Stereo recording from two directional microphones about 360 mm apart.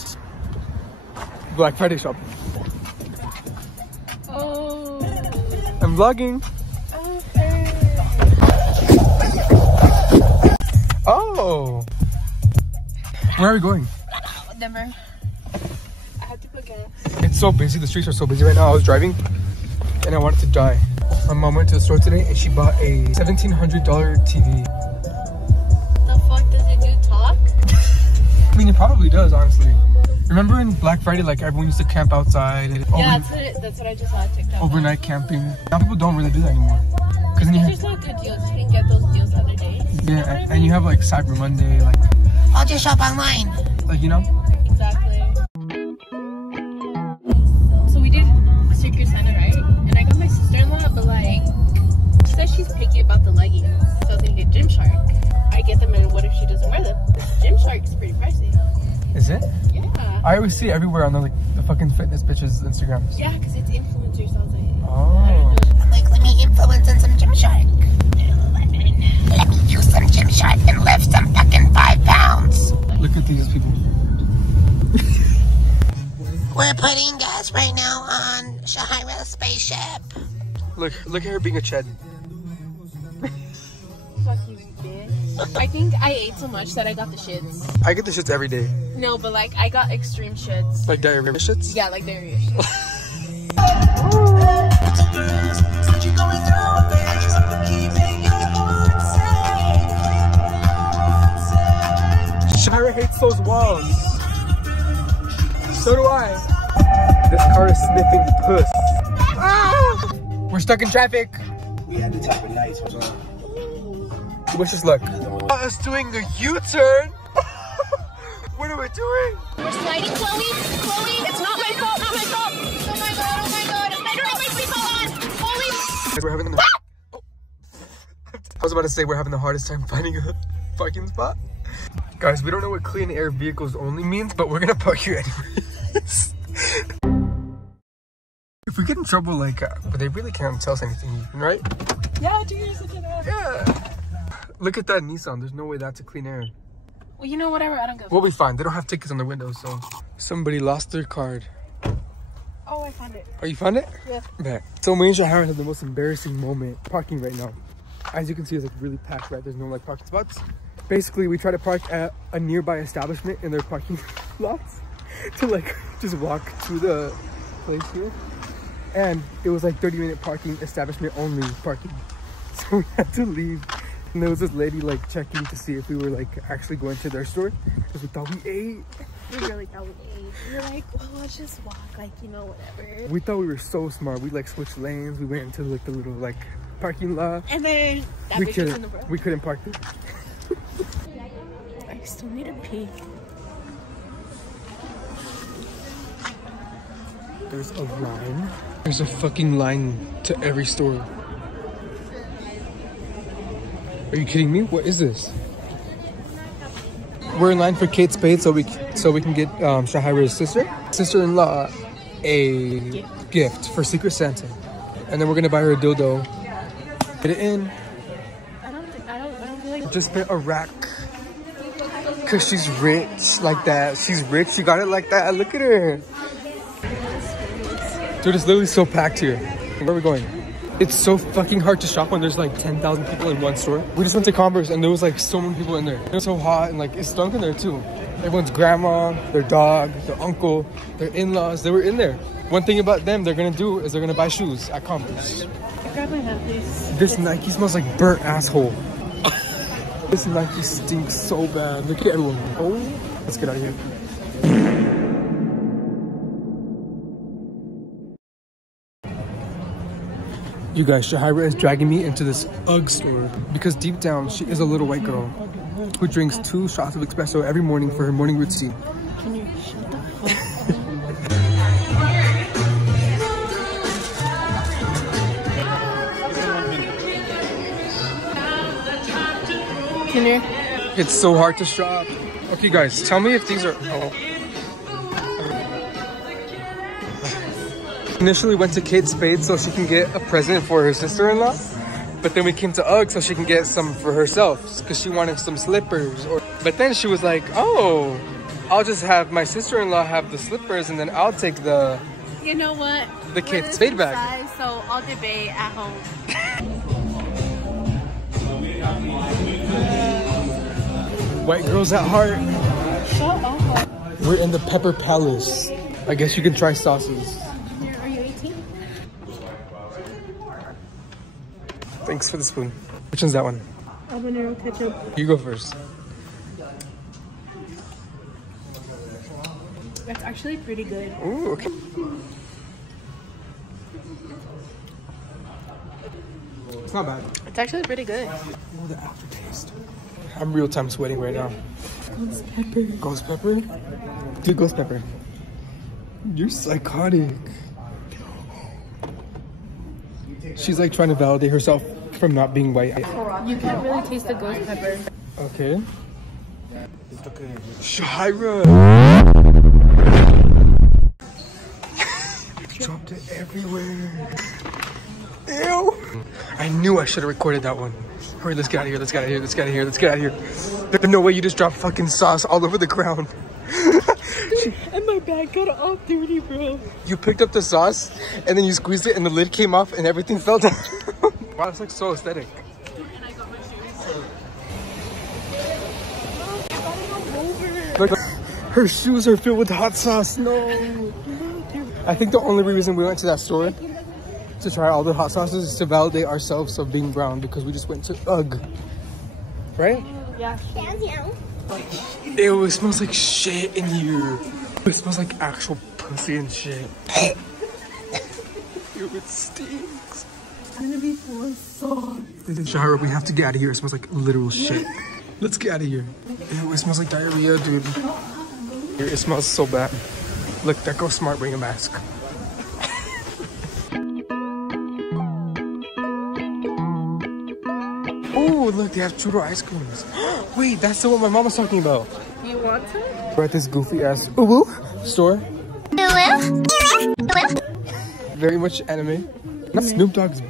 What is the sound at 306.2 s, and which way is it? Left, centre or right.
Music, centre.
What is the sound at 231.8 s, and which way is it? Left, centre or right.
Speech, centre.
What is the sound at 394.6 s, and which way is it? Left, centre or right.
Speech, centre.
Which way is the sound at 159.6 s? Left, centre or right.
Centre.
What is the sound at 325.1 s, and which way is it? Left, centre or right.
Speech, centre.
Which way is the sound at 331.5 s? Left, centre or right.
Centre.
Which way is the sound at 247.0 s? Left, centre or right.
Centre.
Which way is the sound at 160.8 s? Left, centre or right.
Centre.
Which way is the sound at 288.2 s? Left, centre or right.
Centre.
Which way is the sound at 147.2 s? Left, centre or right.
Left.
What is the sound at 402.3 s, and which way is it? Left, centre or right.
Speech, centre.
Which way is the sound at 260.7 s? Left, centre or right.
Centre.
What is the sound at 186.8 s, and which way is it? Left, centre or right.
A man's voice, centre.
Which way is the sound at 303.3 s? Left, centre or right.
Centre.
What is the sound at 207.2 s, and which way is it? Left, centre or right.
A man's voice, centre.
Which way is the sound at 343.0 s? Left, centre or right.
Centre.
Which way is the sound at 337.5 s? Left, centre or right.
Centre.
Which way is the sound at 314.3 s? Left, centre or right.
Centre.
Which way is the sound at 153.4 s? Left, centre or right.
Centre.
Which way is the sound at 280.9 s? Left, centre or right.
Centre.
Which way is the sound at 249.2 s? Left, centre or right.
Centre.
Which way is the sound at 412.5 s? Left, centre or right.
Centre.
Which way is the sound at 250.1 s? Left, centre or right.
Centre.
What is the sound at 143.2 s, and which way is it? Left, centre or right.
Speech, centre.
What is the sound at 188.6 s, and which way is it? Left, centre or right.
A man's voice, centre.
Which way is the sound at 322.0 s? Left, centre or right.
Centre.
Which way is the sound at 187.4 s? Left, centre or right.
Centre.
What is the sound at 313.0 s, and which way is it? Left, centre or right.
Music, centre.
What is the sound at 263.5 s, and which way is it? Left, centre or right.
Speech, centre.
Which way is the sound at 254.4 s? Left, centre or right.
Centre.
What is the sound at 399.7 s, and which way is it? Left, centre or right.
A man's voice, left.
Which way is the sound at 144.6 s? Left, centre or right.
Centre.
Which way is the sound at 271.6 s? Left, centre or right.
Centre.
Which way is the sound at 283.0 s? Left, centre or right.
Centre.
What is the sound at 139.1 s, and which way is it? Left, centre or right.
Speech, centre.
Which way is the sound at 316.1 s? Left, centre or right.
Centre.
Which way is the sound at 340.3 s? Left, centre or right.
Centre.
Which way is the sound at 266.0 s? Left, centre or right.
Centre.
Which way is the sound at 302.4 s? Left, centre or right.
Centre.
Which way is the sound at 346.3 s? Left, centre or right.
Left.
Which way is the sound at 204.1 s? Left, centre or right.
Centre.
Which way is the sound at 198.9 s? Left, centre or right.
Centre.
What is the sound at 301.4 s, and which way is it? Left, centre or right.
Speech, centre.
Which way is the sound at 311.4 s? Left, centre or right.
Centre.